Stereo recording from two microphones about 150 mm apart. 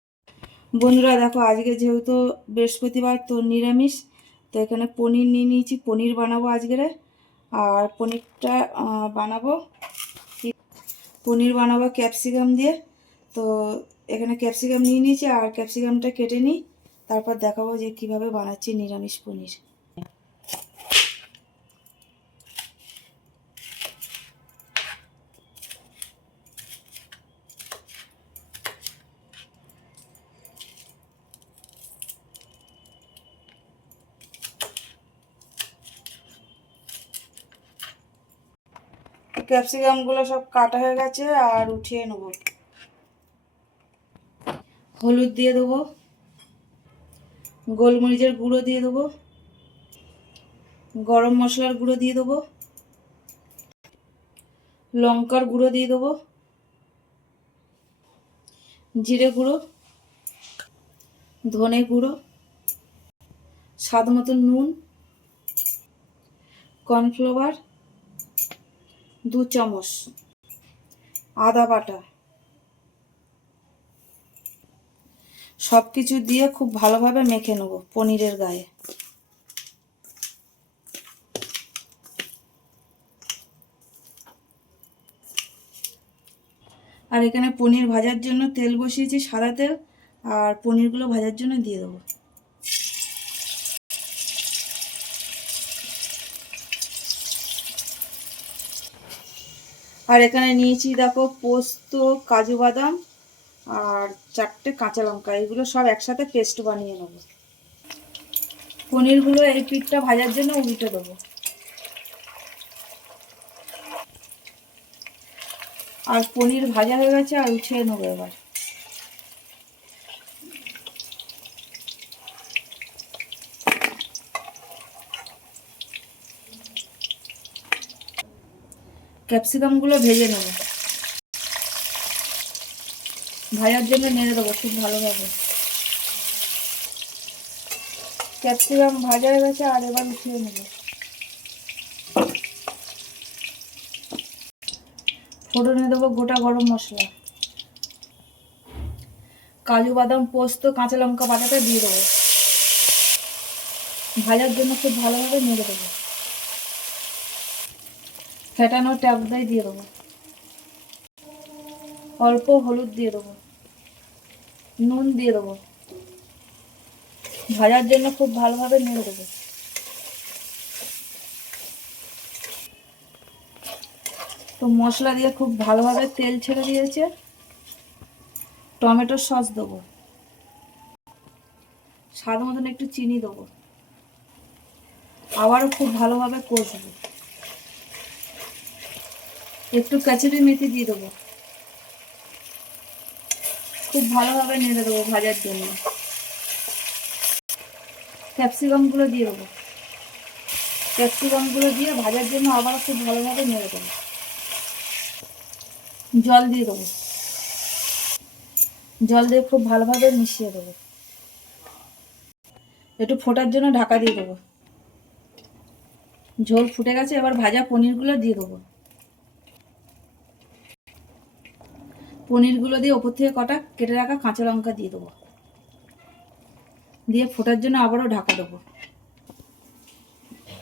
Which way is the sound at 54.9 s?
60° left (ahead or behind).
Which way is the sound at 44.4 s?
Centre (ahead or behind).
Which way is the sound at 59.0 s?
60° left (ahead or behind).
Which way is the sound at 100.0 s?
55° left (ahead or behind).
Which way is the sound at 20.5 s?
15° right (ahead or behind).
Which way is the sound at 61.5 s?
60° left (ahead or behind).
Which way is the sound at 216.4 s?
75° left (ahead or behind).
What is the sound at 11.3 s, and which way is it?
Speech, 60° left (ahead or behind).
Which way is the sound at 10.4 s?
50° left (ahead or behind).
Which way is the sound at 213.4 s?
55° left (ahead or behind).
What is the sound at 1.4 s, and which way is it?
Speech, 55° left (ahead or behind).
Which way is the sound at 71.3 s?
60° left (ahead or behind).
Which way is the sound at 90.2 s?
55° left (ahead or behind).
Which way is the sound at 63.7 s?
60° left (ahead or behind).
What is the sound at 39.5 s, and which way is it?
Speech, 15° left (ahead or behind).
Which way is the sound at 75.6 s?
60° left (ahead or behind).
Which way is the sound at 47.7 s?
70° left (ahead or behind).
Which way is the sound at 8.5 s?
45° left (ahead or behind).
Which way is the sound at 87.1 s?
65° left (ahead or behind).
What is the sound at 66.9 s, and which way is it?
Speech, 50° left (ahead or behind).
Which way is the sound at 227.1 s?
60° left (ahead or behind).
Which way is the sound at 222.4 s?
75° left (ahead or behind).